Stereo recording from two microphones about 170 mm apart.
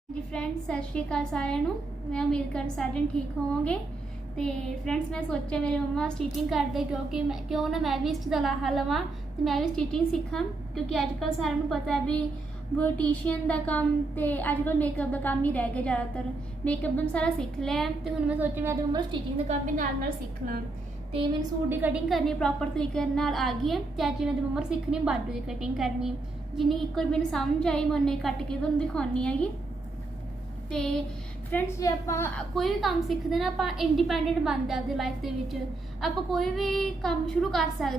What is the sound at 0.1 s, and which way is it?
A woman's voice, 5° left (ahead or behind).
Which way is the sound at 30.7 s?
5° left (ahead or behind).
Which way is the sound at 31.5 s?
15° left (ahead or behind).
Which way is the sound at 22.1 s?
Centre (ahead or behind).